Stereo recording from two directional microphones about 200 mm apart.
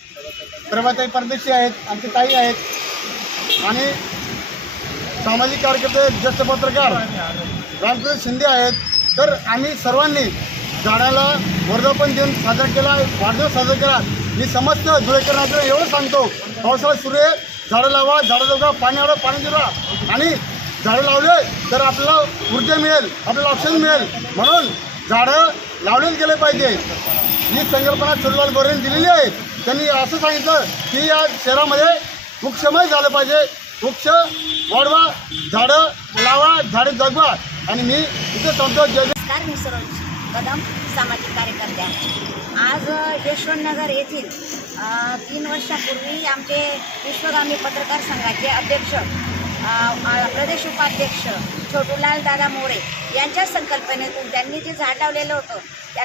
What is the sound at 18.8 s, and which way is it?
Speech, 15° right (ahead or behind).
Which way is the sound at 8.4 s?
15° right (ahead or behind).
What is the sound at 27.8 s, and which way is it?
Speech, 15° right (ahead or behind).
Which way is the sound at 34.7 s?
15° right (ahead or behind).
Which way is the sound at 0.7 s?
15° right (ahead or behind).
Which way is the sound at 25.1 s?
15° right (ahead or behind).